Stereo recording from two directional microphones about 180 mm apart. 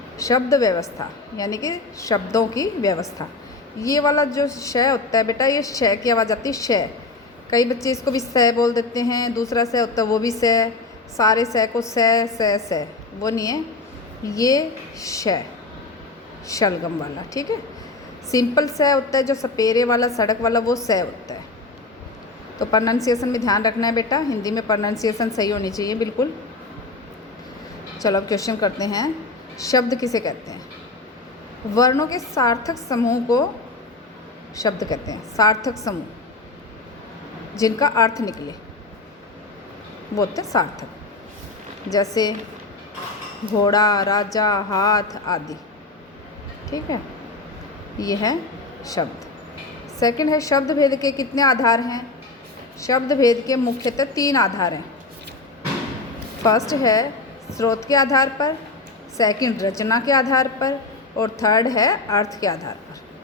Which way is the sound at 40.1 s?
20° left (ahead or behind).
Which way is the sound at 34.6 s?
20° left (ahead or behind).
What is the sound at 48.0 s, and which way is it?
A woman's voice, 20° left (ahead or behind).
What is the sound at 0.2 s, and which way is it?
A woman's voice, 15° left (ahead or behind).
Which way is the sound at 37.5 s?
20° left (ahead or behind).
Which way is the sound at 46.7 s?
20° left (ahead or behind).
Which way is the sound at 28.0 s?
20° left (ahead or behind).